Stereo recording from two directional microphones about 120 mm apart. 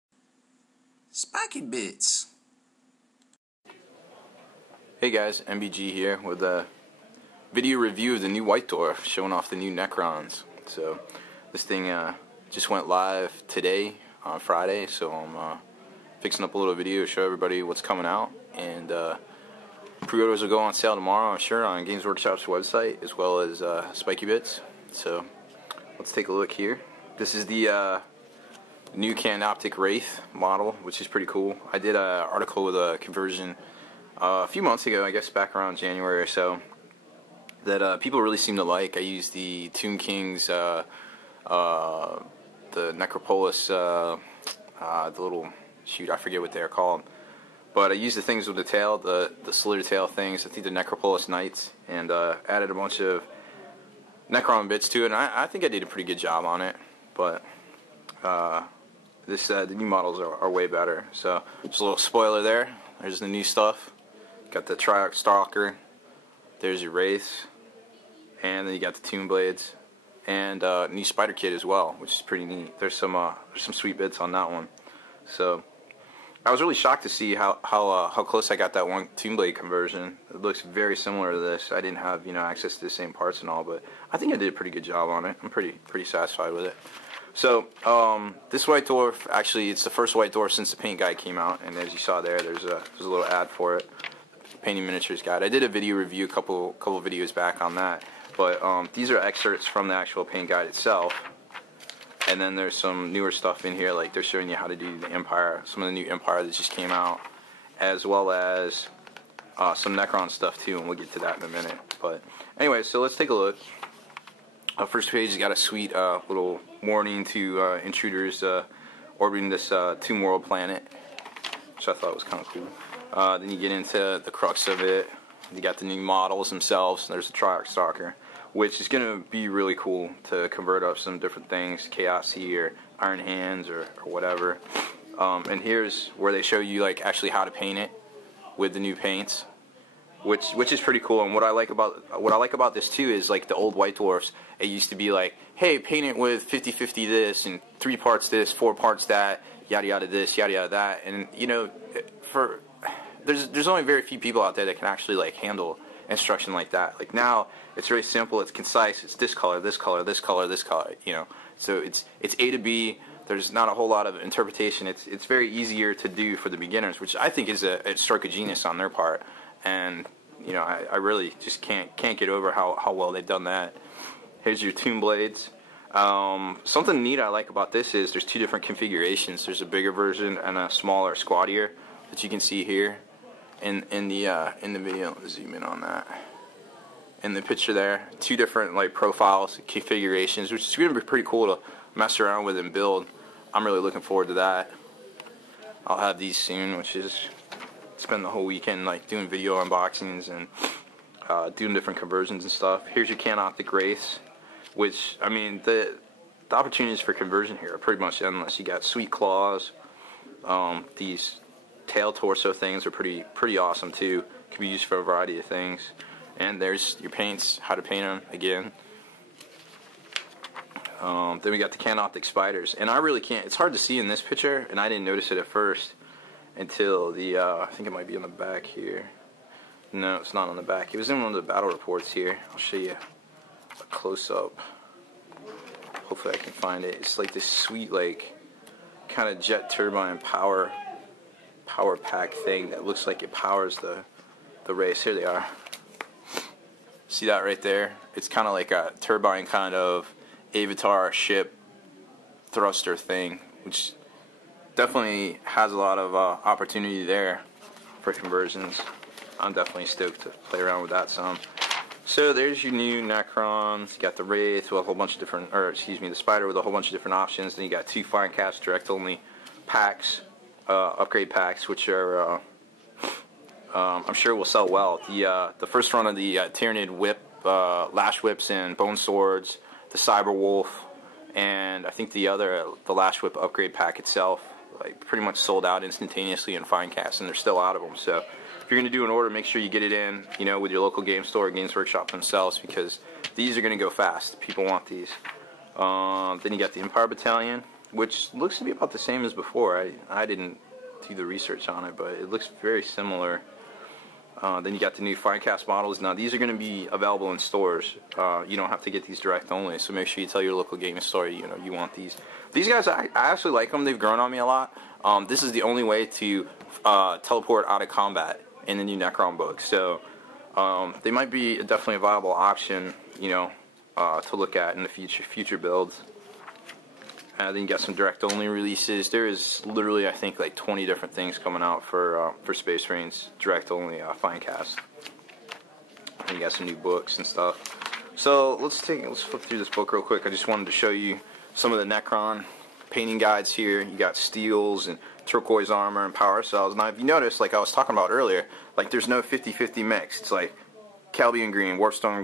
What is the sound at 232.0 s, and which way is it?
Speech, 15° right (ahead or behind).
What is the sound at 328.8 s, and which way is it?
Speech, 15° right (ahead or behind).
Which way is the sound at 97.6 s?
30° right (ahead or behind).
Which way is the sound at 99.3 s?
15° right (ahead or behind).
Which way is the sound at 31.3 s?
15° right (ahead or behind).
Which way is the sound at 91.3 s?
30° right (ahead or behind).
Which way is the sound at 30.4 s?
35° right (ahead or behind).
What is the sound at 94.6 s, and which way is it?
Speech, 15° right (ahead or behind).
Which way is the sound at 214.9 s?
30° right (ahead or behind).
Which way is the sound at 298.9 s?
20° right (ahead or behind).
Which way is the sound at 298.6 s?
30° right (ahead or behind).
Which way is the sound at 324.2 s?
15° right (ahead or behind).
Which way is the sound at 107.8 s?
20° right (ahead or behind).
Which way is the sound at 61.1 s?
20° right (ahead or behind).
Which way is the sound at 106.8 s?
30° right (ahead or behind).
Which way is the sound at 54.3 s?
20° right (ahead or behind).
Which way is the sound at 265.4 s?
30° right (ahead or behind).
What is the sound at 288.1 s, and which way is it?
Speech, 30° right (ahead or behind).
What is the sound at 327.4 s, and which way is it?
Speech, 25° right (ahead or behind).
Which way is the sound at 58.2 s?
30° right (ahead or behind).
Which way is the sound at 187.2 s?
10° right (ahead or behind).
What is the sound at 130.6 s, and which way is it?
Speech, 30° right (ahead or behind).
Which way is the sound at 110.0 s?
30° right (ahead or behind).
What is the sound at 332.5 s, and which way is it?
Speech, 15° right (ahead or behind).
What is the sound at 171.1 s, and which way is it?
Speech, 15° right (ahead or behind).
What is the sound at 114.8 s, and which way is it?
Speech, 15° right (ahead or behind).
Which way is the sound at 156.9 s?
40° right (ahead or behind).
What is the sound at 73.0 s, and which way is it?
Speech, 25° right (ahead or behind).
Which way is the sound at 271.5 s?
15° right (ahead or behind).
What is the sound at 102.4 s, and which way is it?
Speech, 20° right (ahead or behind).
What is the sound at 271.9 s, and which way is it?
Speech, 30° right (ahead or behind).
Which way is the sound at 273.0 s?
15° right (ahead or behind).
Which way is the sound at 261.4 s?
Centre (ahead or behind).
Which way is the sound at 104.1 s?
15° right (ahead or behind).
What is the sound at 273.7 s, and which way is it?
Speech, 25° right (ahead or behind).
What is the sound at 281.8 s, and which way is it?
Speech, 15° right (ahead or behind).